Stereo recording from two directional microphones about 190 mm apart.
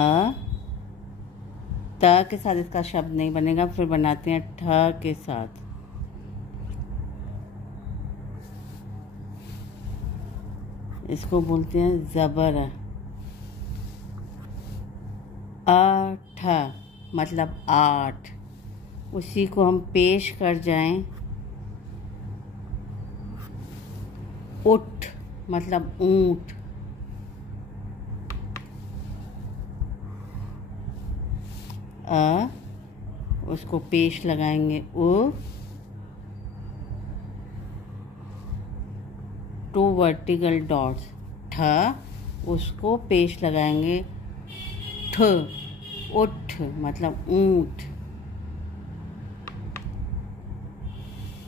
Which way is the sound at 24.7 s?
35° left (ahead or behind).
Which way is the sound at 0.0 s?
35° left (ahead or behind).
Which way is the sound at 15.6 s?
35° left (ahead or behind).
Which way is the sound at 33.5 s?
35° left (ahead or behind).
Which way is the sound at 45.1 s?
40° left (ahead or behind).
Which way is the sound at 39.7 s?
30° left (ahead or behind).